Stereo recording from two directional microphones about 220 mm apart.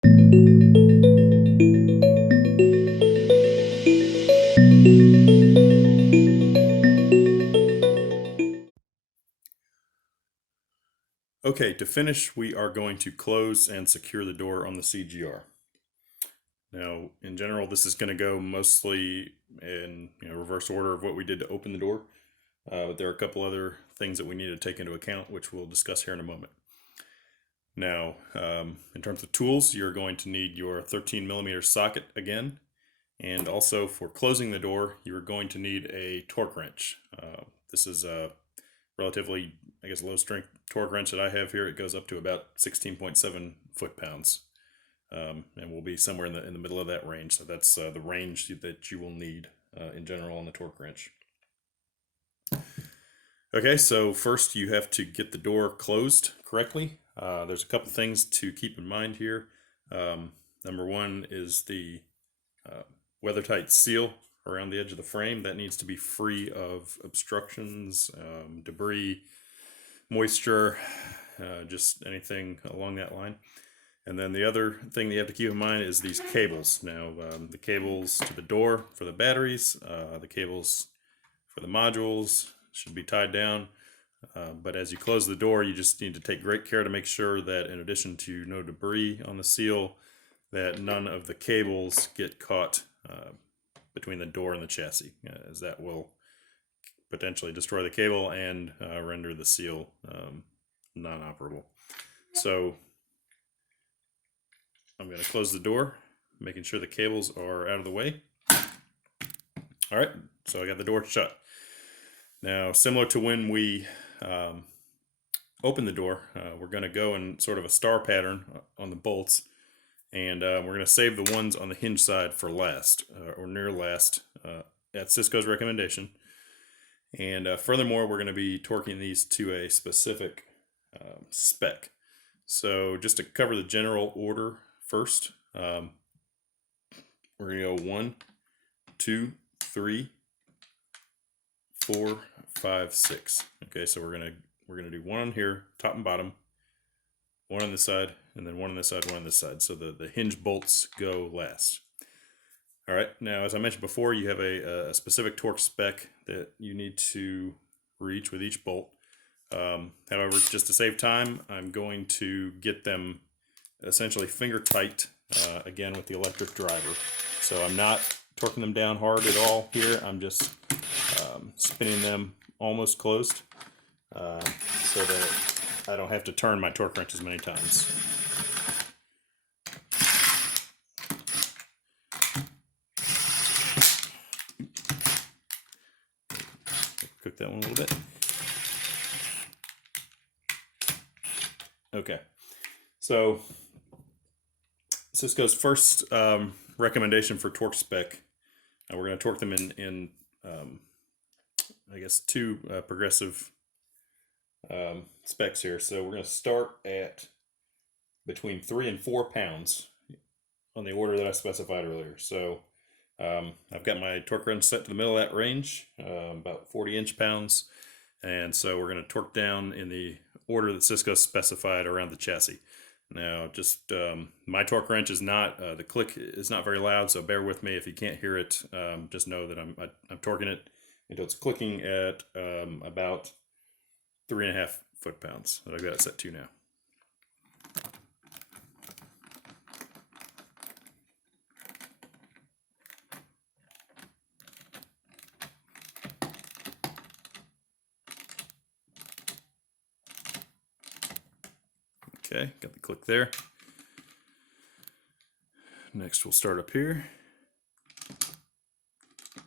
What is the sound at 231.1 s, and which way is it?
Speech, 30° left (ahead or behind).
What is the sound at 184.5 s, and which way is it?
Typing, 15° left (ahead or behind).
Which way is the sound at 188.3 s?
Centre (ahead or behind).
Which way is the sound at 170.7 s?
Centre (ahead or behind).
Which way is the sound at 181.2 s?
20° left (ahead or behind).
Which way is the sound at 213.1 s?
30° left (ahead or behind).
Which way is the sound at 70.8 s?
45° left (ahead or behind).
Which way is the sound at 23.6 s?
45° left (ahead or behind).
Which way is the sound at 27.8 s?
45° left (ahead or behind).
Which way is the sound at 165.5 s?
35° left (ahead or behind).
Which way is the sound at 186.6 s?
15° left (ahead or behind).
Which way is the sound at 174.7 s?
Centre (ahead or behind).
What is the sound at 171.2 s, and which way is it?
Mechanisms, 25° left (ahead or behind).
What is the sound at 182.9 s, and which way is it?
Engine, 15° left (ahead or behind).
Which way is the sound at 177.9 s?
10° left (ahead or behind).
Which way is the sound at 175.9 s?
20° left (ahead or behind).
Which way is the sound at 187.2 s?
35° left (ahead or behind).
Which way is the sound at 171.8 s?
25° left (ahead or behind).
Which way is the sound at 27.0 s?
40° left (ahead or behind).